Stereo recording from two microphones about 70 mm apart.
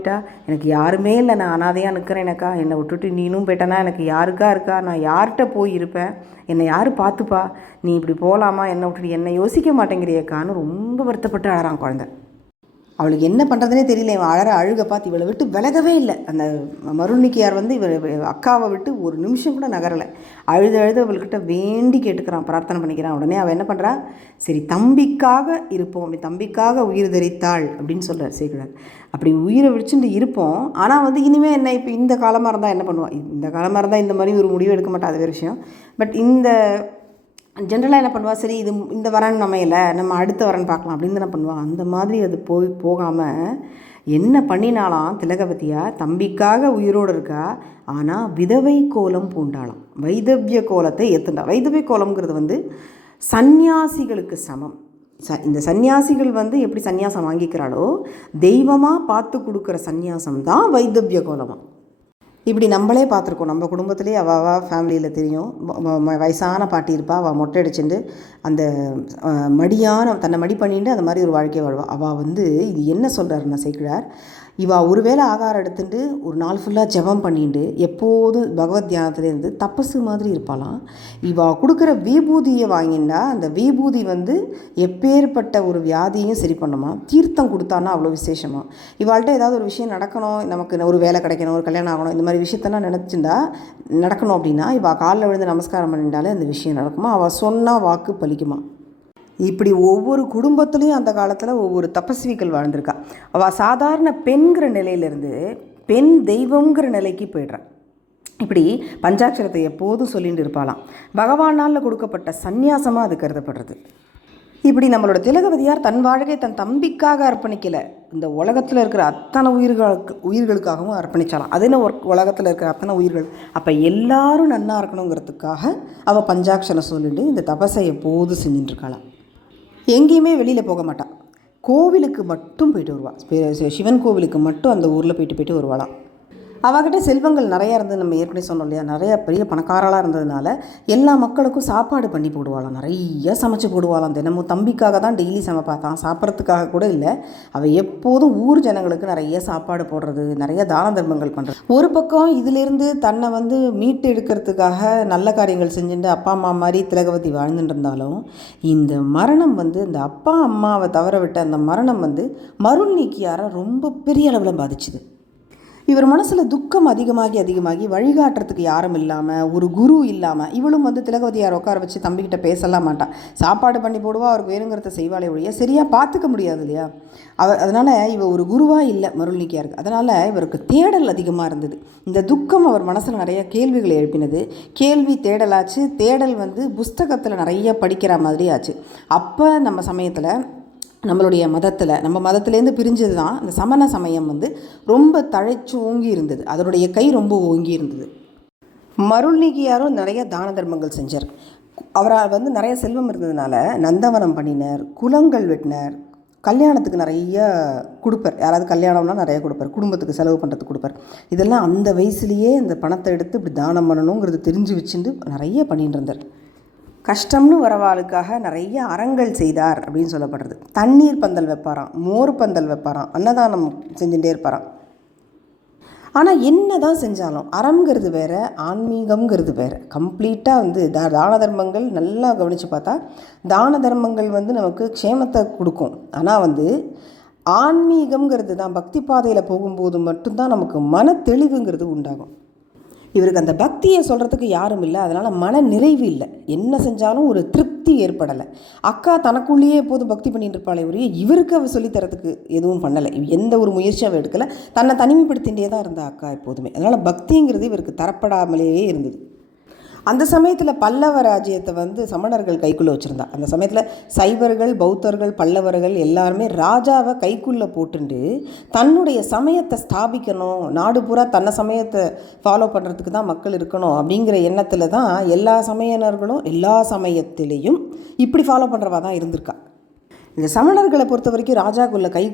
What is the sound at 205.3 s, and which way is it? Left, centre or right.
A woman's voice, left.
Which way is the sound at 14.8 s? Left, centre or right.
Left.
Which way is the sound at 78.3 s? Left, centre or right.
Left.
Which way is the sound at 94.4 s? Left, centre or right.
Left.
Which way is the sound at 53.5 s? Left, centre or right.
Left.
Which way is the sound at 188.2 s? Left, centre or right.
Left.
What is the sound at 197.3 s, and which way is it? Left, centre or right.
A woman's voice, left.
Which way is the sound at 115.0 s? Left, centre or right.
Left.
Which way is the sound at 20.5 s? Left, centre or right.
Left.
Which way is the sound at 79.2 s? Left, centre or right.
Left.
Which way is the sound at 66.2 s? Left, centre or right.
Left.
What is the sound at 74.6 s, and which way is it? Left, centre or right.
A woman's voice, left.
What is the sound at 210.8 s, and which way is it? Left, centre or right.
A woman's voice, left.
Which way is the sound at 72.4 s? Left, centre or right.
Left.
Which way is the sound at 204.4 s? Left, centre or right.
Left.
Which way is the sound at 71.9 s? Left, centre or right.
Left.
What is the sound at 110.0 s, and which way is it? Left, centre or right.
A woman's voice, centre.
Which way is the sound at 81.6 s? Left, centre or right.
Left.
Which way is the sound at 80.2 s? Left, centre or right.
Left.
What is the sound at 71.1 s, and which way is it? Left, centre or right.
A woman's voice, left.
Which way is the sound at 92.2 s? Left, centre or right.
Left.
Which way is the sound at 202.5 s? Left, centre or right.
Left.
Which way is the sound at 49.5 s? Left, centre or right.
Left.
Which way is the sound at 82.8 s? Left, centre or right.
Left.